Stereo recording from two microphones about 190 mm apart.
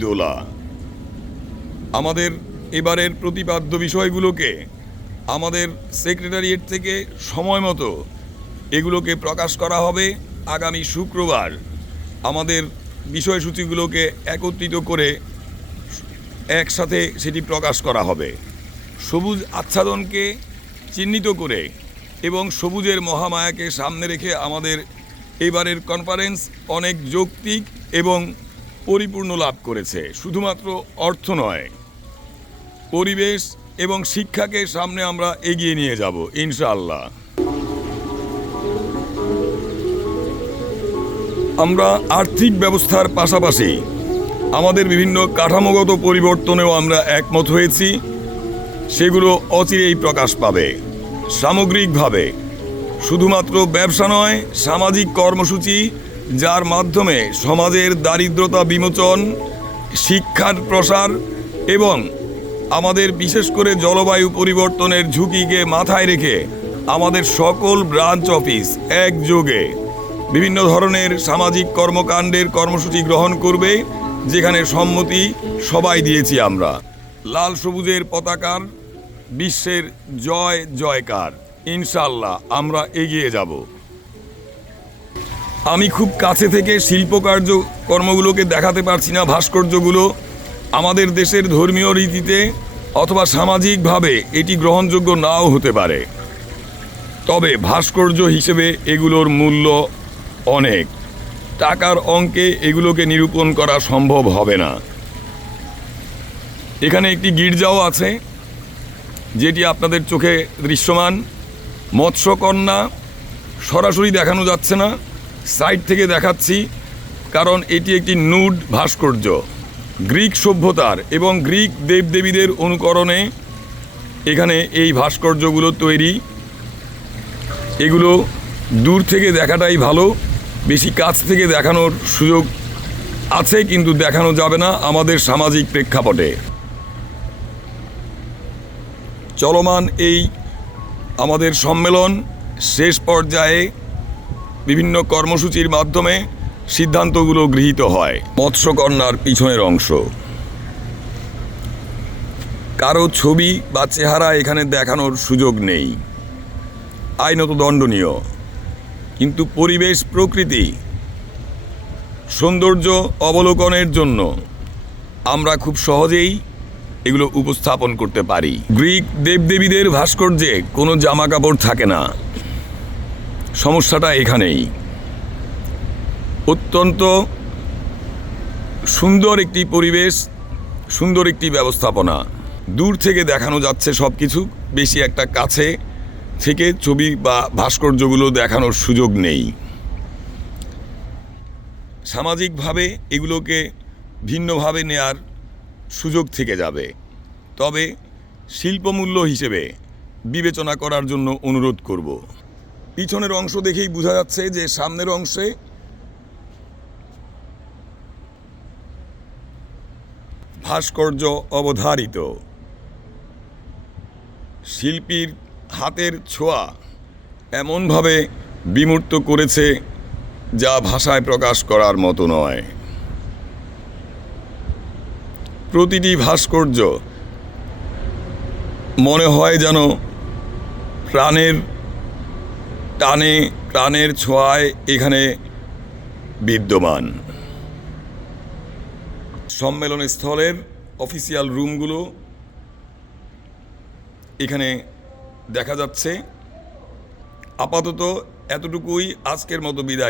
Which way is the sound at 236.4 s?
5° right (ahead or behind).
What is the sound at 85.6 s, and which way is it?
A man's voice, 10° right (ahead or behind).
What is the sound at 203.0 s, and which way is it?
A man's voice, 15° right (ahead or behind).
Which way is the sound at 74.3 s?
5° right (ahead or behind).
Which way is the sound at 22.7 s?
5° right (ahead or behind).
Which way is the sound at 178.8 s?
10° right (ahead or behind).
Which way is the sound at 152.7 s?
10° right (ahead or behind).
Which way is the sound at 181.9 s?
10° right (ahead or behind).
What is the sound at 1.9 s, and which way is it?
A man's voice, 5° right (ahead or behind).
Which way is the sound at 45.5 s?
5° right (ahead or behind).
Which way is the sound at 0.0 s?
5° right (ahead or behind).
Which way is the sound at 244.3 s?
5° right (ahead or behind).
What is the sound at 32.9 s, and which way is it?
Speech, 5° right (ahead or behind).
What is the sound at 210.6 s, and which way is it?
Speech, 5° right (ahead or behind).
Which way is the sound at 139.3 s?
10° right (ahead or behind).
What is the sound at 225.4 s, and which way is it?
Speech, 5° right (ahead or behind).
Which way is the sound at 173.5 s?
10° right (ahead or behind).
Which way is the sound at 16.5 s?
5° right (ahead or behind).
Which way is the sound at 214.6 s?
5° right (ahead or behind).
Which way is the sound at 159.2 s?
10° right (ahead or behind).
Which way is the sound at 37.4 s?
Centre (ahead or behind).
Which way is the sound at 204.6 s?
20° right (ahead or behind).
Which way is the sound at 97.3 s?
10° right (ahead or behind).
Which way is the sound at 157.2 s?
10° right (ahead or behind).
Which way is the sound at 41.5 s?
10° right (ahead or behind).